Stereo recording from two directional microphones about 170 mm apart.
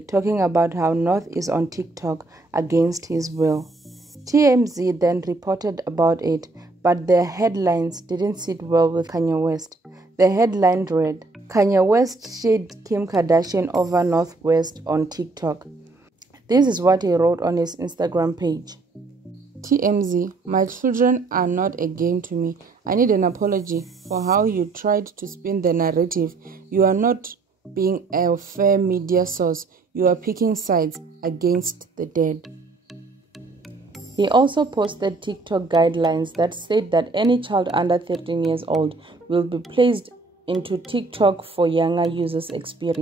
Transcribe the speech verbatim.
talking about how North is on TikTok against his will. T M Z then reported about it, but their headlines didn't sit well with Kanye West. The headline read, Kanye West shaded Kim Kardashian over North West on TikTok. This is what he wrote on his Instagram page. T M Z, my children are not a game to me. I need an apology for how you tried to spin the narrative. You are not being a fair media source. You are picking sides against the dead. He also posted TikTok guidelines that state that any child under thirteen years old will be placed into TikTok for younger users' experience.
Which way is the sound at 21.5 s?
55° right (ahead or behind).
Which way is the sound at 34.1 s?
25° right (ahead or behind).